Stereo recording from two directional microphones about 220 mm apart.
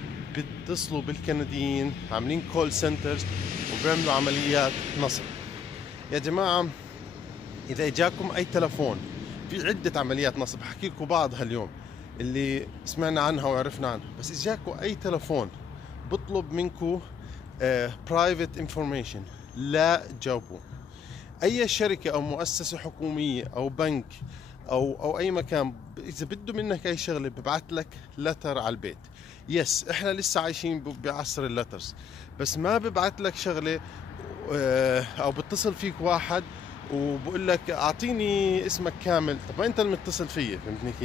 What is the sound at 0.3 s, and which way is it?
Speech, 5° right (ahead or behind).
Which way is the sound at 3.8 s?
Centre (ahead or behind).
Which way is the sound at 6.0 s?
Centre (ahead or behind).